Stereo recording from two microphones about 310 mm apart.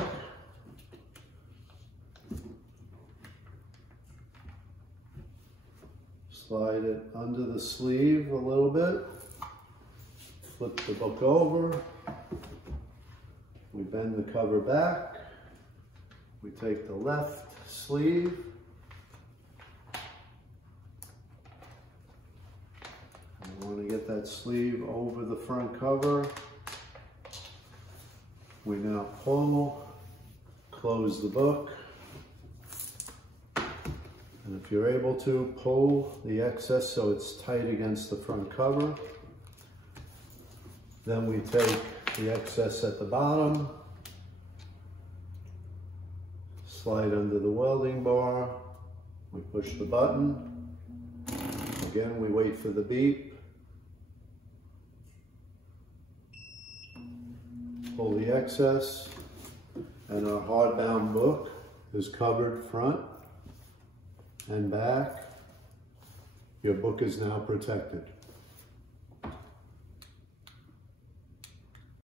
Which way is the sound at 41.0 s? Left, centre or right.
Centre.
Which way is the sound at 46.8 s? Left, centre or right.
Centre.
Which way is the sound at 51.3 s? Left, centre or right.
Centre.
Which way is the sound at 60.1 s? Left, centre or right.
Centre.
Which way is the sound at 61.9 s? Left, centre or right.
Centre.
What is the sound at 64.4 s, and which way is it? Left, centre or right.
Speech, centre.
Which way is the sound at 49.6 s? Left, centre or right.
Centre.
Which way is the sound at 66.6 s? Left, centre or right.
Centre.